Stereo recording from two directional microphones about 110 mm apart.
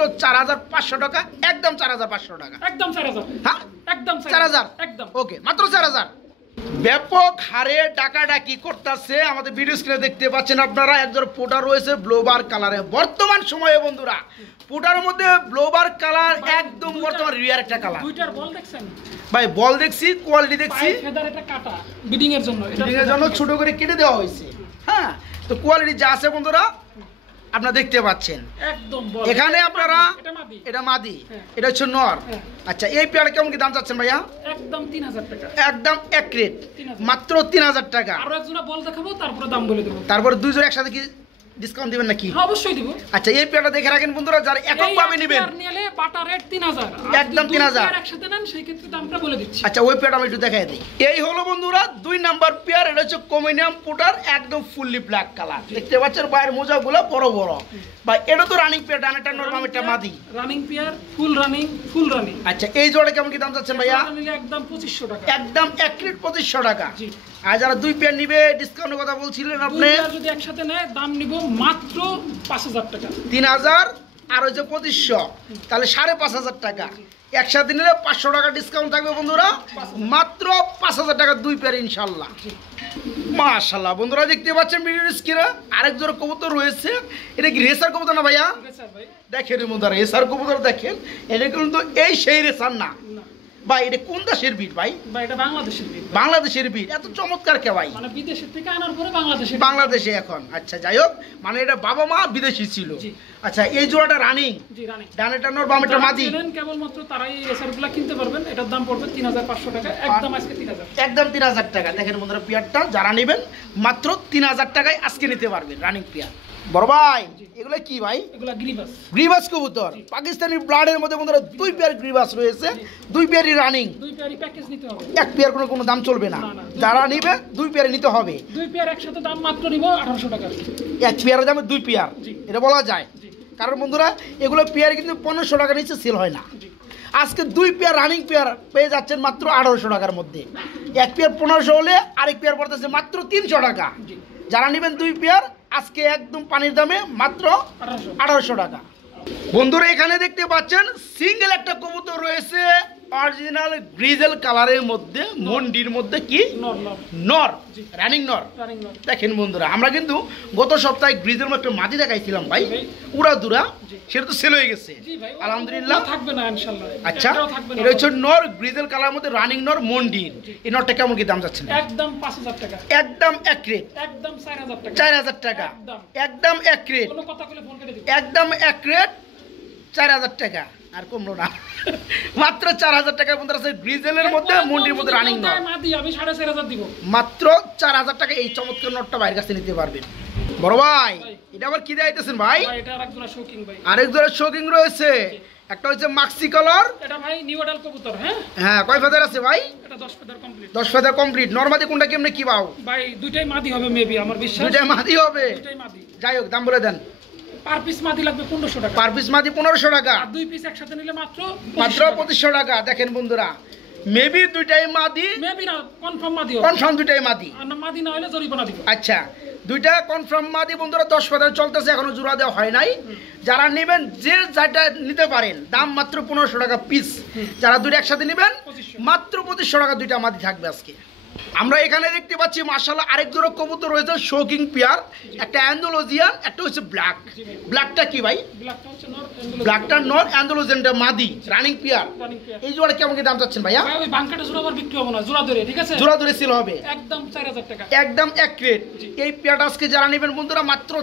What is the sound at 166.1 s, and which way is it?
Speech, 15° right (ahead or behind).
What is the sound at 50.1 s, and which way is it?
Speech, 25° left (ahead or behind).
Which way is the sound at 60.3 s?
15° right (ahead or behind).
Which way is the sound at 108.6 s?
15° right (ahead or behind).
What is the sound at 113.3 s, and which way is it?
A woman's voice, 10° right (ahead or behind).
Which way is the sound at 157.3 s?
5° left (ahead or behind).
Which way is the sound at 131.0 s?
15° left (ahead or behind).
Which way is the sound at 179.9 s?
Centre (ahead or behind).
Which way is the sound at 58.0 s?
5° left (ahead or behind).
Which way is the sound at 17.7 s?
10° left (ahead or behind).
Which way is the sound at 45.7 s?
25° right (ahead or behind).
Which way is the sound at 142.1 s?
20° left (ahead or behind).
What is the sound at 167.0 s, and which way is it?
A woman's voice, 5° left (ahead or behind).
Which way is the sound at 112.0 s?
25° left (ahead or behind).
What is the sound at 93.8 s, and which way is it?
A woman's voice, 5° right (ahead or behind).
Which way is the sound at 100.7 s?
15° right (ahead or behind).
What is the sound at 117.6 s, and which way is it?
Speech, 15° left (ahead or behind).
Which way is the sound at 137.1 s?
20° left (ahead or behind).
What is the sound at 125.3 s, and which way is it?
A man's voice, 5° right (ahead or behind).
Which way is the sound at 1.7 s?
25° right (ahead or behind).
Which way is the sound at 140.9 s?
5° left (ahead or behind).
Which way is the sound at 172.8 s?
Centre (ahead or behind).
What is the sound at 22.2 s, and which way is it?
A man's voice, 75° right (ahead or behind).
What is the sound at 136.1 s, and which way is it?
Speech, 30° left (ahead or behind).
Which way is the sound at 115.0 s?
5° left (ahead or behind).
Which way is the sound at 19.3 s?
30° right (ahead or behind).